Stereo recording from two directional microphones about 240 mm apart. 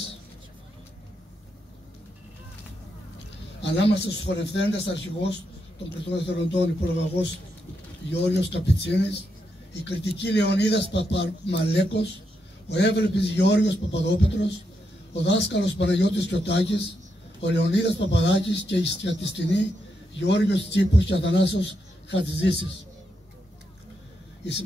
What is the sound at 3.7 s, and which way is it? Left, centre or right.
A man's voice, left.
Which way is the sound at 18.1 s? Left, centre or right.
Left.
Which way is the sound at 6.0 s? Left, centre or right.
Left.